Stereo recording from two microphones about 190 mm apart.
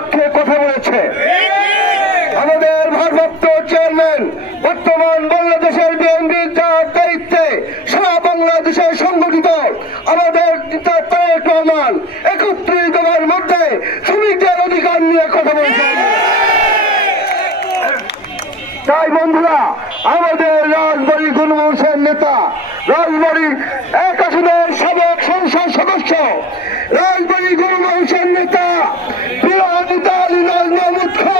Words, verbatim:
কথা বলেছে। আমাদের ভারপ্রাপ্ত চেয়ারম্যান বর্তমান বাংলাদেশের বিএনপির যার দায়িত্বে সারা বাংলাদেশে সংগঠিত আমাদের তারেক রহমান একত্রিশ দফার মধ্যে শ্রমিকদের অধিকার নিয়ে কথা বলেছেন। তাই বন্ধুরা, আমাদের রাজবাড়ী গণমানুষের নেতা, রাজবাড়ী এক আসনের সাবেক সংসদ সদস্য, রাজবাড়ী গণমানুষের নেতা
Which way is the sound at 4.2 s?
55° left (ahead or behind).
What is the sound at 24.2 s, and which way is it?
A man's voice, 25° left (ahead or behind).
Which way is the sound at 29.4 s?
40° left (ahead or behind).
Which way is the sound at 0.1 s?
50° left (ahead or behind).